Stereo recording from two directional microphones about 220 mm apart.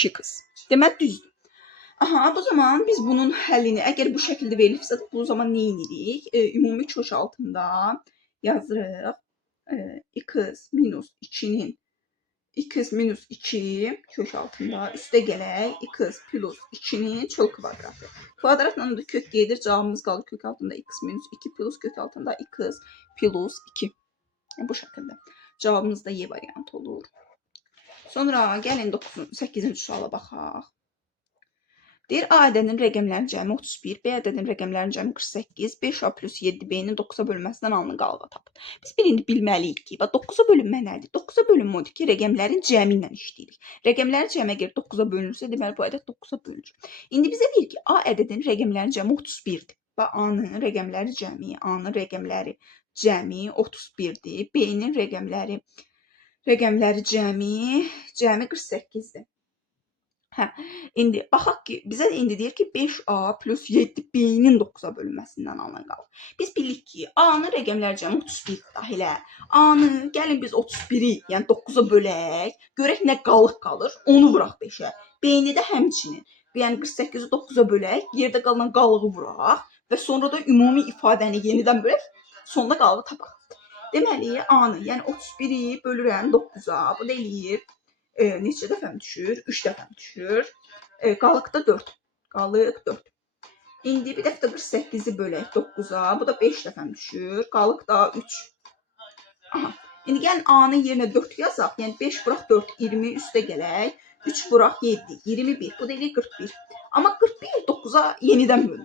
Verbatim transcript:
iki kız. Demək düzdür. Aha, bu zaman biz bunun həllini, əgər bu şəkildə verilibsə, bu zaman nə edirik? E, ümumi kök altında yazırıq. E, x minus ikinin x minus iki kök altında üstə gələk x plus ikinin kök kvadratı. Kvadratla da kök gedir. Cavabımız qalır kök altında x minus iki plus kök altında x plus iki. Bu şəkildə. Cavabımız da Y variantı olur. Sonra gəlin səkkizinci suala baxaq. Deyir, A ədədinin rəqəmlərin cəmi otuz bir, B ədədinin rəqəmlərin cəmi qırx səkkiz, beş A plus yeddi B'nin doqquza bölünməsindən alınan qalva tapın. Biz birini bilməliyik ki, doqquza bölünmə nədir? doqquza bölünmə odur ki, rəqəmlərin cəmi ilə işləyirik. Rəqəmlərin cəmi əgər doqquza bölünürsə, deməli bu ədəd doqquza bölünür. İndi bizə deyir ki, A ədədinin rəqəmlərin cəmi otuz birdir. Və A-nın rəqəmləri cəmi, A-nın rəqəmləri cəmi otuz birdir. B-nin rəqəmləri rəqəmləri cəmi, cəmi qırx səkkizdir. Hə, indi baxaq ki, bizə indi deyir ki, beş A plus yeddi B'nin doqquza bölünməsindən alınan qalır. Biz bilirik ki, A-nın rəqəmləri cəmi otuz bir dahilə. A-nı gəlin biz otuz biri, yəni doqquza bölək, görək nə qalıq qalır, onu vuraq beşə. B-ni də həmçinin, yəni qırx səkkizi doqquza bölək, yerdə qalan qalığı vuraq və sonra da ümumi ifadəni yenidən bölək, sonda qalığı tapaq. Deməli, A-nı, yəni otuz biri bölürəm doqquza, bu da eləyir. E, neçə dəfəm düşür? üç dəfəm düşür. E, qalıqda dörd. Qalıq dörd. İndi bir dəfə qırx səkkizi bölək doqquza. Bu da beş dəfəm düşür. Qalıqda üç. Aha. İndi gəlin A-nın yerinə dörd yazaq. Yəni beş vuraq dörd, iyirmi üstə gələk. üç vuraq yeddi, iyirmi bir. Bu da eləyir qırx bir. Amma qırx bir doqquza yenidən bölünür.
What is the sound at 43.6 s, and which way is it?
A woman's voice, 40° left (ahead or behind).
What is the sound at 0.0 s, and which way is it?
Speech, 25° left (ahead or behind).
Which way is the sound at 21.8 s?
45° left (ahead or behind).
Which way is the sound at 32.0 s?
45° left (ahead or behind).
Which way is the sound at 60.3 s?
40° left (ahead or behind).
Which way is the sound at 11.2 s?
45° left (ahead or behind).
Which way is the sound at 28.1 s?
45° left (ahead or behind).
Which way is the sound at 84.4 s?
45° left (ahead or behind).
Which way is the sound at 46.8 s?
40° left (ahead or behind).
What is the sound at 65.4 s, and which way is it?
Speech, 30° left (ahead or behind).